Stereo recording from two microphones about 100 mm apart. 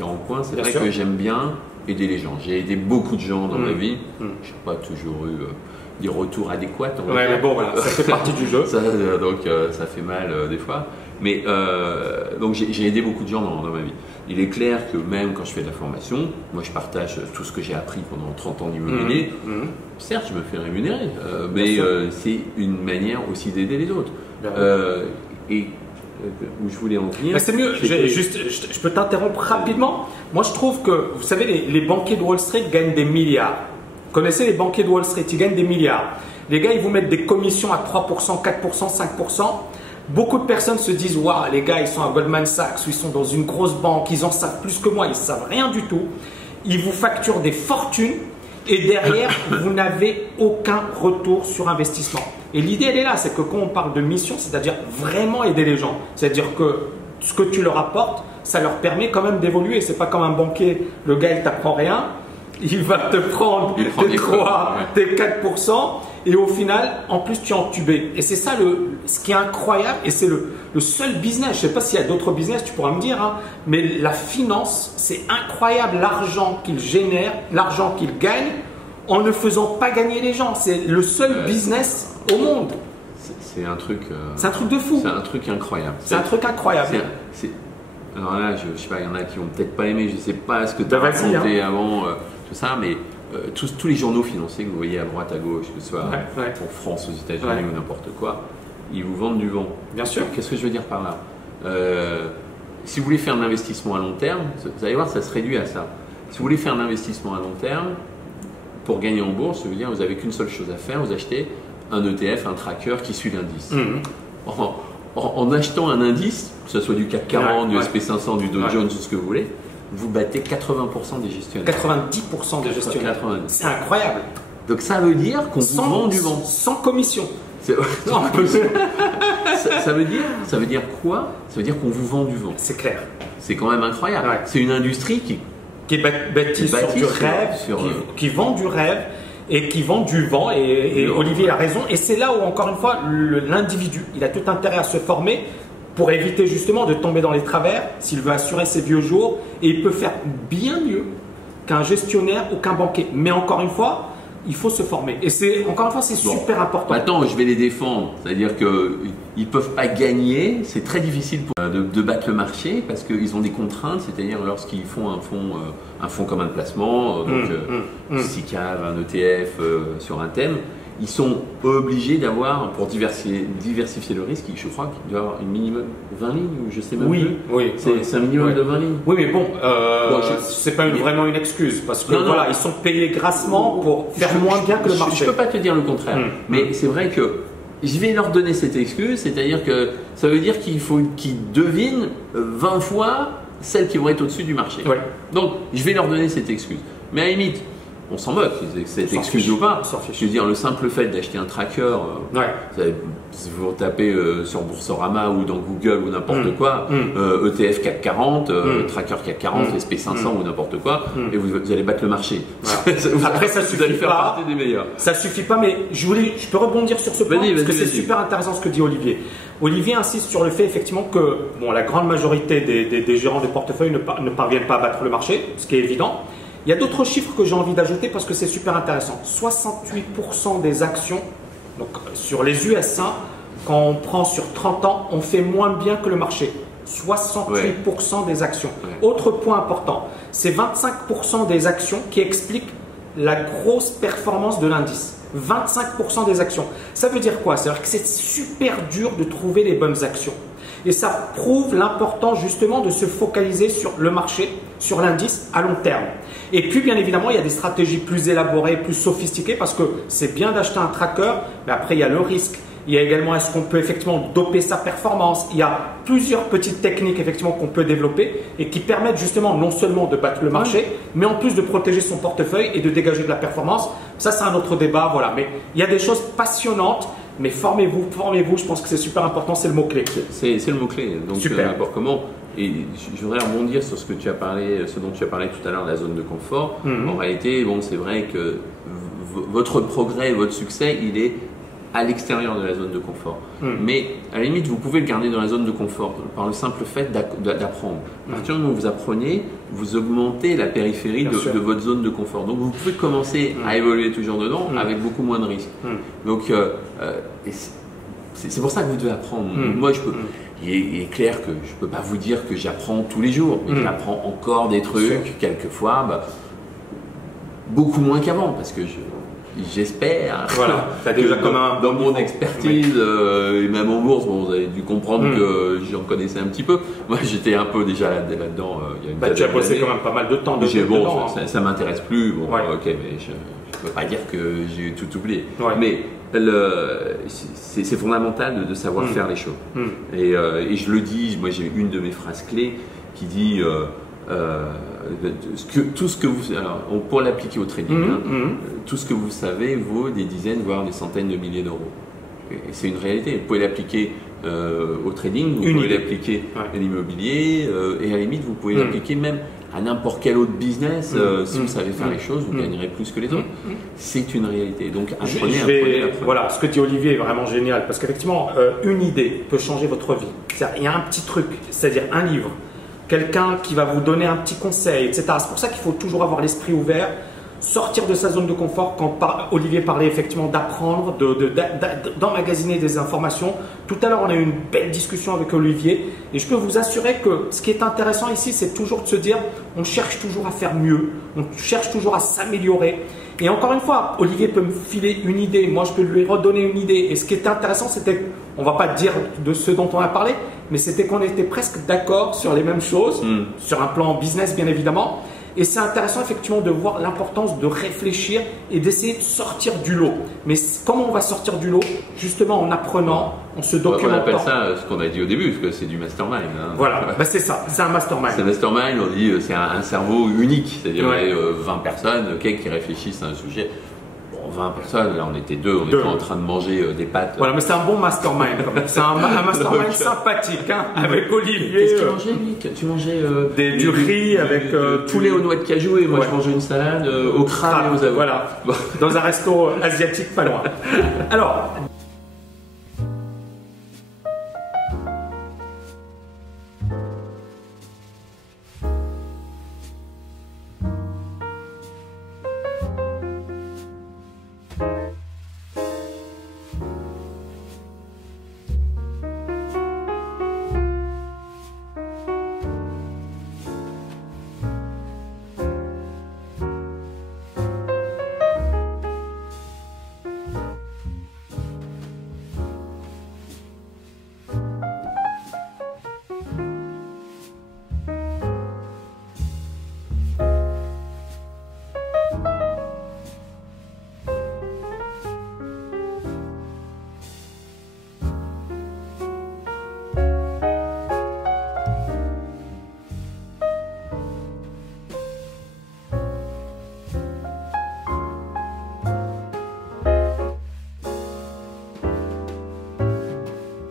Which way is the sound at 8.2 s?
15° left (ahead or behind).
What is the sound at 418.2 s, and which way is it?
A man's voice, centre (ahead or behind).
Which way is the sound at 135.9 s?
15° left (ahead or behind).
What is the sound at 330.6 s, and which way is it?
A man's voice, centre (ahead or behind).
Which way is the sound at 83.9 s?
5° left (ahead or behind).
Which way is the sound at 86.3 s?
15° left (ahead or behind).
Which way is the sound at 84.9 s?
Centre (ahead or behind).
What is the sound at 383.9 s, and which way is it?
A man's voice, 15° left (ahead or behind).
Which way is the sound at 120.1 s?
Centre (ahead or behind).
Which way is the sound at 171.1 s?
Centre (ahead or behind).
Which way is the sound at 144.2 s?
15° left (ahead or behind).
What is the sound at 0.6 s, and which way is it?
Speech, 10° left (ahead or behind).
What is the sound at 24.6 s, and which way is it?
A man's voice, 5° left (ahead or behind).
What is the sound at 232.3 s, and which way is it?
Speech, 10° left (ahead or behind).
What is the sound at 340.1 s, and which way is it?
A man's voice, centre (ahead or behind).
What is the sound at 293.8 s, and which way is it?
A man's voice, centre (ahead or behind).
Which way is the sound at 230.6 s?
15° left (ahead or behind).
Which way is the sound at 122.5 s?
15° left (ahead or behind).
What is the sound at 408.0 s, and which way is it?
A man's voice, 15° left (ahead or behind).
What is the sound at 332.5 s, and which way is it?
A man's voice, 15° left (ahead or behind).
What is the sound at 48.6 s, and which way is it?
Speech, 15° left (ahead or behind).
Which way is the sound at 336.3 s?
Centre (ahead or behind).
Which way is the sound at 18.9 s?
5° left (ahead or behind).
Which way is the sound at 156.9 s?
Centre (ahead or behind).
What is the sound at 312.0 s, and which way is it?
A man's voice, centre (ahead or behind).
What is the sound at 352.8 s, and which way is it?
A man's voice, centre (ahead or behind).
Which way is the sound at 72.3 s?
10° left (ahead or behind).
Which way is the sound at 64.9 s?
15° left (ahead or behind).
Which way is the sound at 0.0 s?
5° left (ahead or behind).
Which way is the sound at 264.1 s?
15° left (ahead or behind).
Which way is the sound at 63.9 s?
Centre (ahead or behind).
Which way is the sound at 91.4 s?
Centre (ahead or behind).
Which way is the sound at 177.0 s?
10° left (ahead or behind).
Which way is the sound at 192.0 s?
Centre (ahead or behind).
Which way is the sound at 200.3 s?
Centre (ahead or behind).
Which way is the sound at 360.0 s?
Centre (ahead or behind).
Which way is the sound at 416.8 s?
15° left (ahead or behind).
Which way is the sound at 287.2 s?
Centre (ahead or behind).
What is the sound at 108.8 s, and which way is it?
Speech, centre (ahead or behind).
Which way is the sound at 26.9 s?
5° left (ahead or behind).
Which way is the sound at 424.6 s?
5° left (ahead or behind).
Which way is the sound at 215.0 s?
15° left (ahead or behind).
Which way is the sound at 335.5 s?
15° left (ahead or behind).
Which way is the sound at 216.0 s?
15° left (ahead or behind).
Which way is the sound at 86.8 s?
Centre (ahead or behind).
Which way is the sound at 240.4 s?
15° left (ahead or behind).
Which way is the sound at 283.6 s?
Centre (ahead or behind).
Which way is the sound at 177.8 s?
5° left (ahead or behind).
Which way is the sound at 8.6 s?
Centre (ahead or behind).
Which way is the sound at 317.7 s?
5° left (ahead or behind).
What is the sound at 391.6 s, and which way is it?
A man's voice, 10° left (ahead or behind).